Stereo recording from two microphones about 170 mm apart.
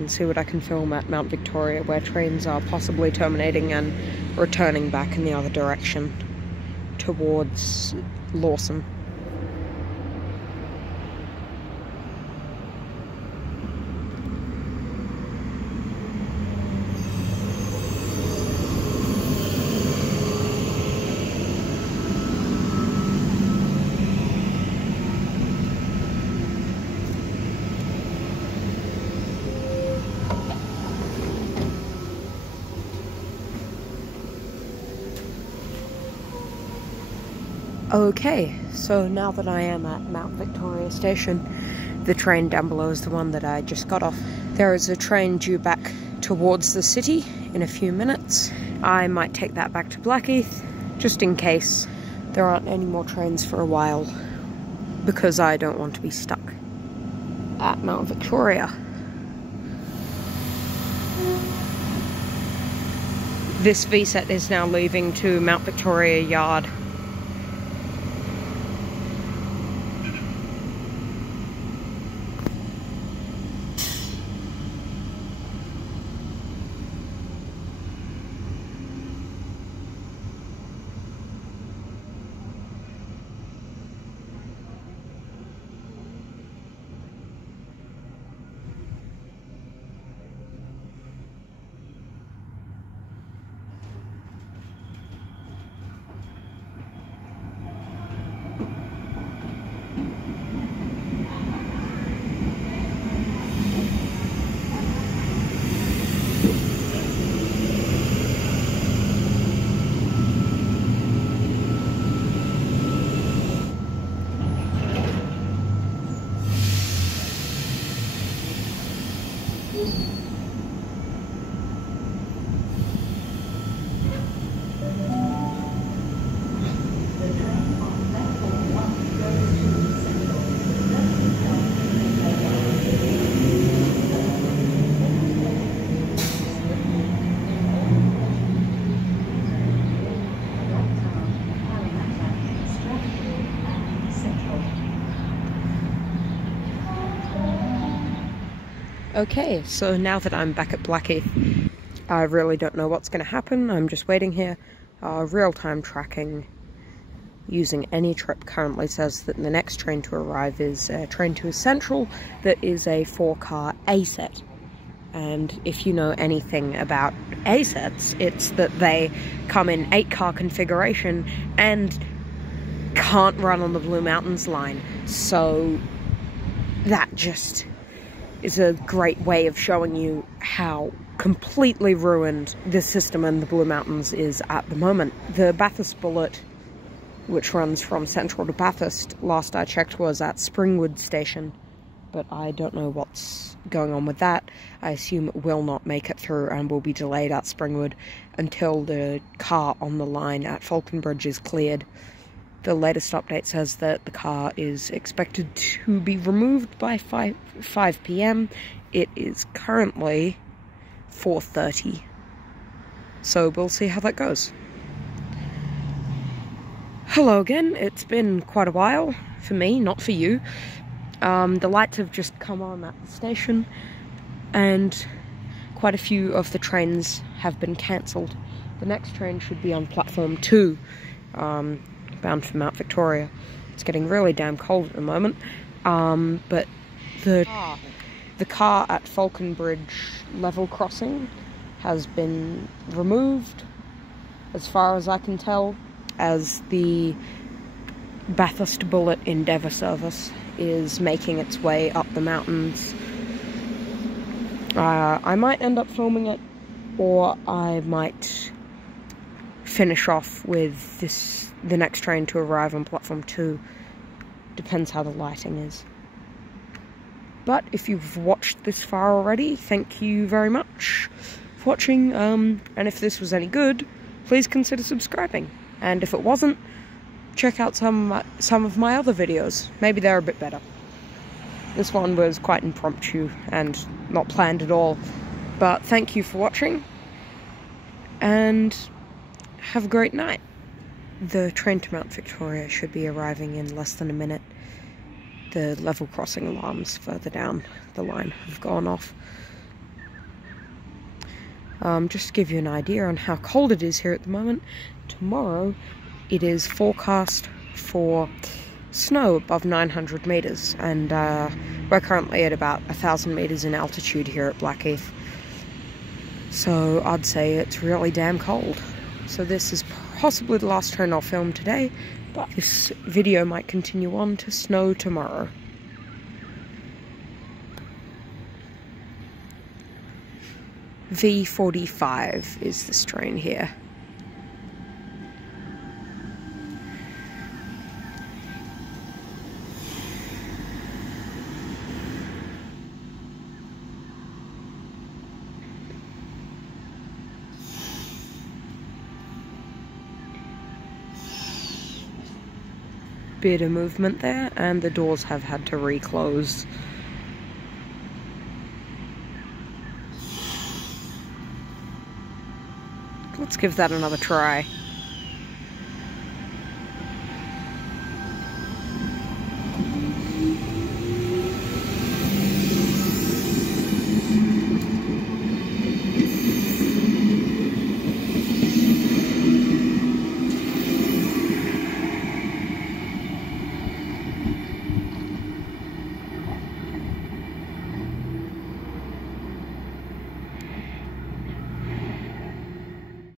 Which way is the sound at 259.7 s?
10° left (ahead or behind).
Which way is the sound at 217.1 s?
5° left (ahead or behind).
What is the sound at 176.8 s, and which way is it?
Speech, 15° left (ahead or behind).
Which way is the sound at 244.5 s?
25° left (ahead or behind).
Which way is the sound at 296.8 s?
20° left (ahead or behind).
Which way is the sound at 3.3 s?
Centre (ahead or behind).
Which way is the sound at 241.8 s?
20° left (ahead or behind).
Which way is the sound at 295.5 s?
20° left (ahead or behind).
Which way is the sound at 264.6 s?
20° left (ahead or behind).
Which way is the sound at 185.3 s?
10° left (ahead or behind).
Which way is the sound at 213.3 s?
10° left (ahead or behind).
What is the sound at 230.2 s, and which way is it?
Speech, 30° left (ahead or behind).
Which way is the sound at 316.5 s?
15° left (ahead or behind).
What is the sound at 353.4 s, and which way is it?
Speech, 15° left (ahead or behind).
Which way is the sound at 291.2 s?
15° left (ahead or behind).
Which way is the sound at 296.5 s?
5° left (ahead or behind).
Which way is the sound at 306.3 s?
20° left (ahead or behind).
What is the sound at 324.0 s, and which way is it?
Speech, 20° left (ahead or behind).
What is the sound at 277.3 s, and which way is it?
Speech, centre (ahead or behind).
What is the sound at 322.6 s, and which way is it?
Speech, 10° left (ahead or behind).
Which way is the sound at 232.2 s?
10° left (ahead or behind).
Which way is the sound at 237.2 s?
10° right (ahead or behind).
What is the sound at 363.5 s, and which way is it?
Speech, 10° left (ahead or behind).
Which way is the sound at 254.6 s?
10° left (ahead or behind).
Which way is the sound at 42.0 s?
5° left (ahead or behind).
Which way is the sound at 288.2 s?
5° left (ahead or behind).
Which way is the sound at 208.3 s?
15° left (ahead or behind).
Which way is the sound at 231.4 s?
10° left (ahead or behind).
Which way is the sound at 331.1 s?
10° left (ahead or behind).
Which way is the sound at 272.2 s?
5° left (ahead or behind).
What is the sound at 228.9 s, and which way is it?
Speech, 30° left (ahead or behind).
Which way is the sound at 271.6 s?
10° right (ahead or behind).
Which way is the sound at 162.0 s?
10° left (ahead or behind).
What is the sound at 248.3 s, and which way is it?
Speech, 10° left (ahead or behind).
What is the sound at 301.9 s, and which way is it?
Speech, 20° left (ahead or behind).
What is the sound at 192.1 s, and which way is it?
Speech, 30° left (ahead or behind).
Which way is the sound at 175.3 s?
30° left (ahead or behind).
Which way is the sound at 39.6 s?
10° left (ahead or behind).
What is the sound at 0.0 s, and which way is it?
Speech, 10° left (ahead or behind).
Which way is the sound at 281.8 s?
20° left (ahead or behind).